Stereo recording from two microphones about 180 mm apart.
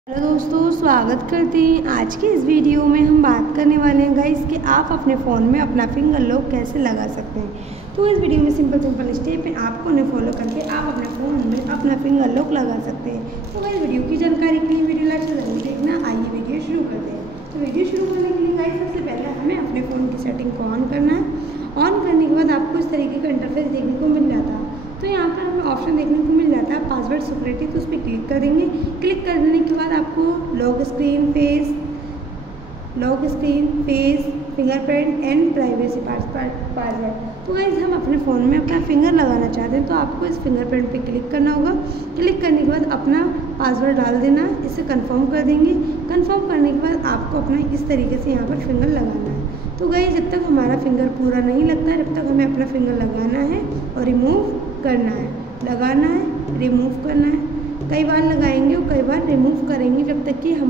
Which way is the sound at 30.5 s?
60° right (ahead or behind).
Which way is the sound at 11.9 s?
45° right (ahead or behind).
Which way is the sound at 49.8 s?
60° right (ahead or behind).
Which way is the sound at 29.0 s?
60° right (ahead or behind).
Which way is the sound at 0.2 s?
50° right (ahead or behind).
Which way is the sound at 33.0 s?
60° right (ahead or behind).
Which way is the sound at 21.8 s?
60° right (ahead or behind).